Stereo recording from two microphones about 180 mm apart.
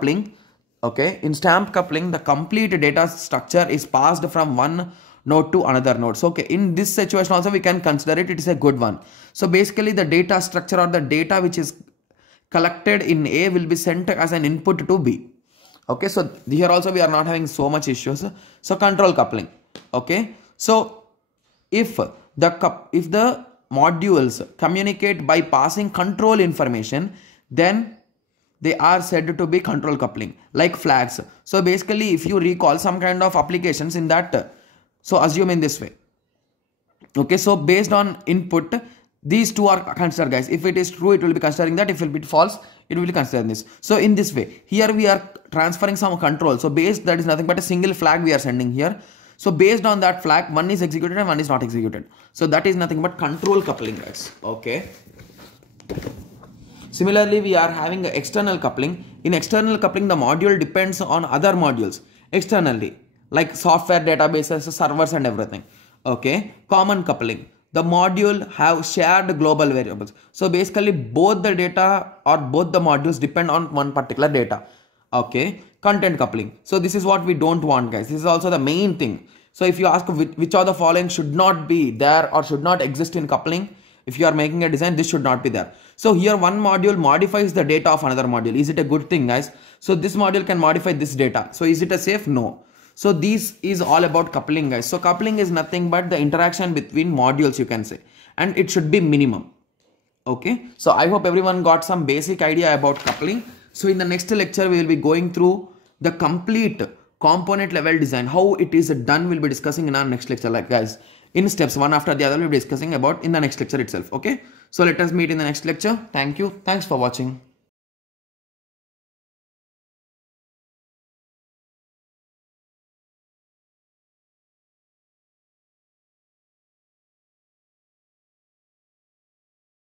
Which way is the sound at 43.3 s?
40° left (ahead or behind).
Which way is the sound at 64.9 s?
35° left (ahead or behind).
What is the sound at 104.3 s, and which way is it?
Speech, 40° left (ahead or behind).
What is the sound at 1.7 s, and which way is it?
Speech, 5° left (ahead or behind).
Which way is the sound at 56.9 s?
30° left (ahead or behind).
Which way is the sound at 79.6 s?
35° left (ahead or behind).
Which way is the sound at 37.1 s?
40° left (ahead or behind).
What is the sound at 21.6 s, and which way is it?
Speech, 35° left (ahead or behind).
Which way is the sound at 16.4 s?
45° left (ahead or behind).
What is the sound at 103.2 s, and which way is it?
Speech, 60° left (ahead or behind).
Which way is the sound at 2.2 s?
45° left (ahead or behind).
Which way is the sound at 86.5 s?
40° left (ahead or behind).